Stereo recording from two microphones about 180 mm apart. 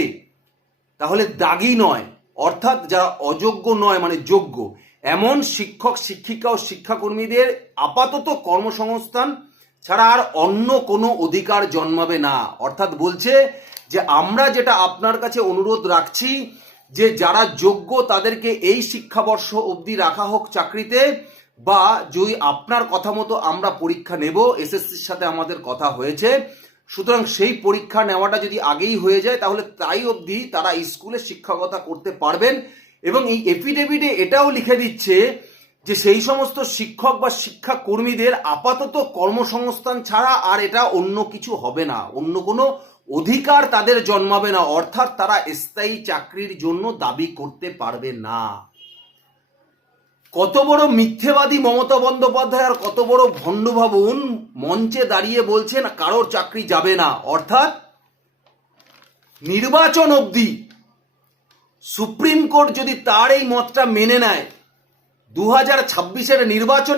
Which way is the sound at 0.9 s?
15° right (ahead or behind).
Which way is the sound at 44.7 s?
15° right (ahead or behind).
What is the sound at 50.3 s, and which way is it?
Speech, 15° right (ahead or behind).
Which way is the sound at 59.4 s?
15° right (ahead or behind).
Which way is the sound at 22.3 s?
15° right (ahead or behind).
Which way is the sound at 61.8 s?
15° right (ahead or behind).